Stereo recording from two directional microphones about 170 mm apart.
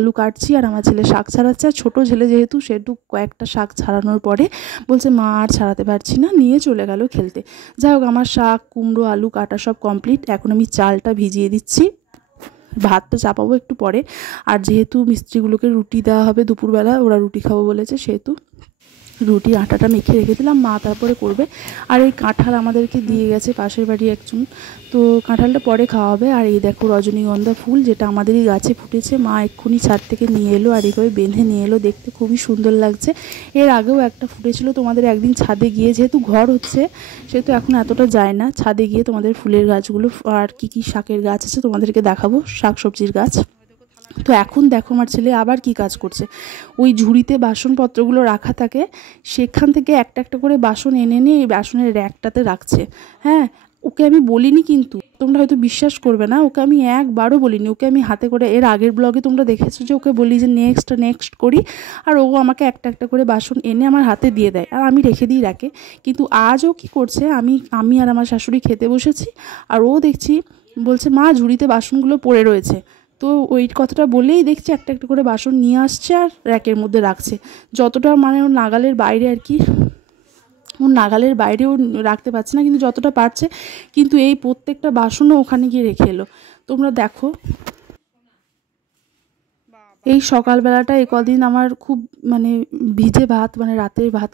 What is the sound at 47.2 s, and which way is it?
Speech, 45° right (ahead or behind).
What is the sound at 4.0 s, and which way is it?
Speech, 30° right (ahead or behind).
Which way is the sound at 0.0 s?
50° right (ahead or behind).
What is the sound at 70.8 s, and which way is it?
A woman's voice, 45° right (ahead or behind).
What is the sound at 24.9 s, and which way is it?
A woman's voice, 40° right (ahead or behind).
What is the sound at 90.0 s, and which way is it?
Speech, 40° right (ahead or behind).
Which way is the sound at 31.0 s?
45° right (ahead or behind).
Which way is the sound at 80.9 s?
40° right (ahead or behind).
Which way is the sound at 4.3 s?
45° right (ahead or behind).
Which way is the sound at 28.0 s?
45° right (ahead or behind).